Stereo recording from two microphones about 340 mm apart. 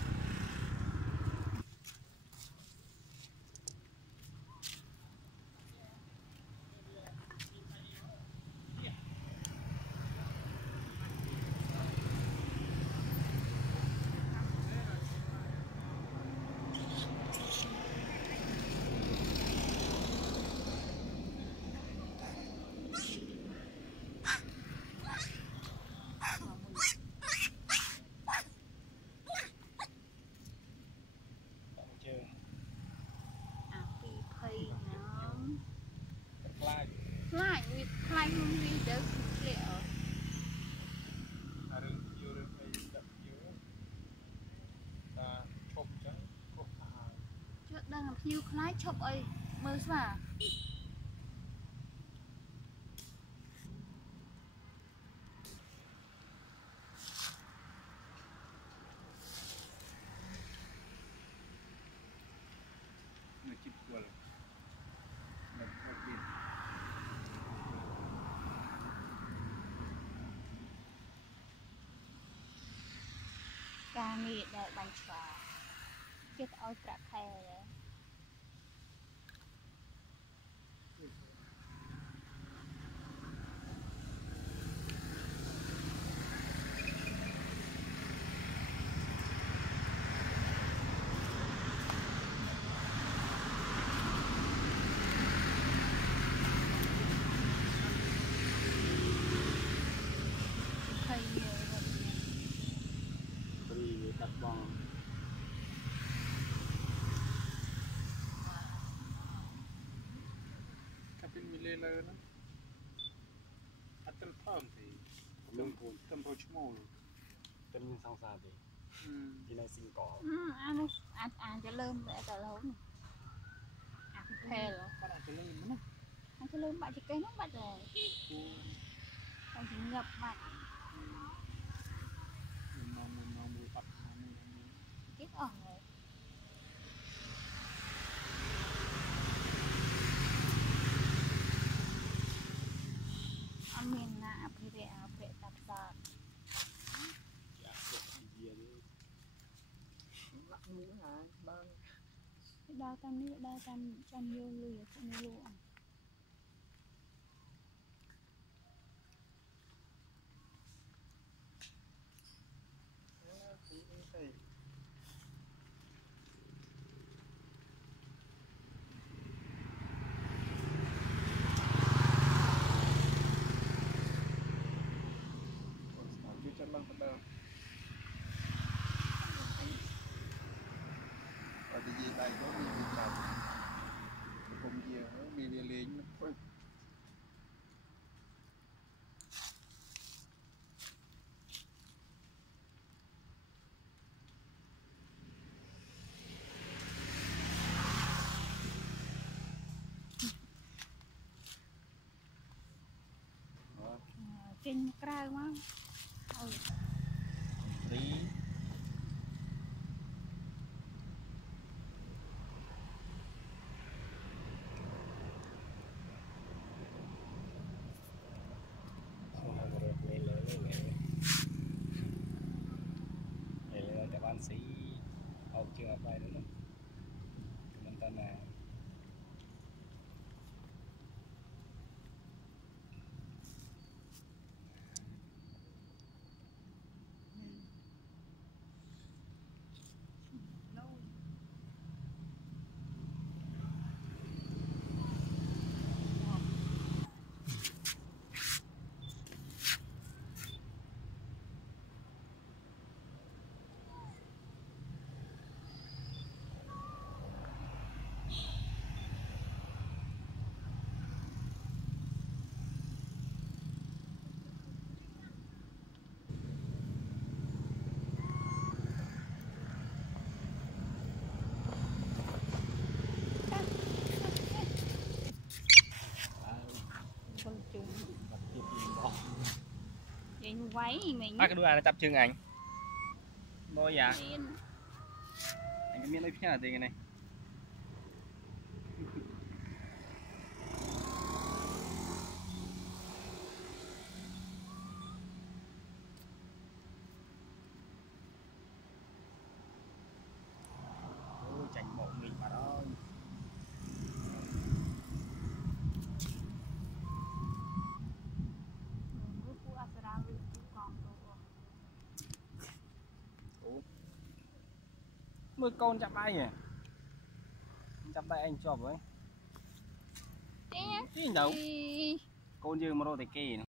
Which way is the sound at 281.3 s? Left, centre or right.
Right.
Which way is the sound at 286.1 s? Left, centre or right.
Right.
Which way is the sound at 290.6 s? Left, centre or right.
Centre.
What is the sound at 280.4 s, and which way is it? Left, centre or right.
Speech, centre.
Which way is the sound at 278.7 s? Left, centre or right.
Centre.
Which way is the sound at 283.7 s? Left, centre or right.
Right.